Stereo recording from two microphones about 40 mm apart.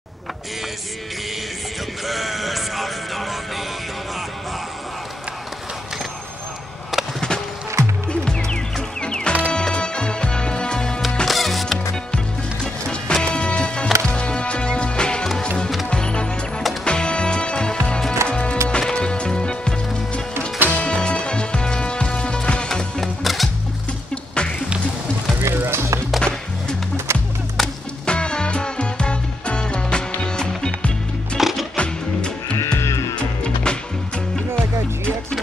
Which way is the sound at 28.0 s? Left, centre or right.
Left.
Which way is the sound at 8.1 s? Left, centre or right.
Left.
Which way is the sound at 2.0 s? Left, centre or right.
Centre.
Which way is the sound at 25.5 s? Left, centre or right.
Right.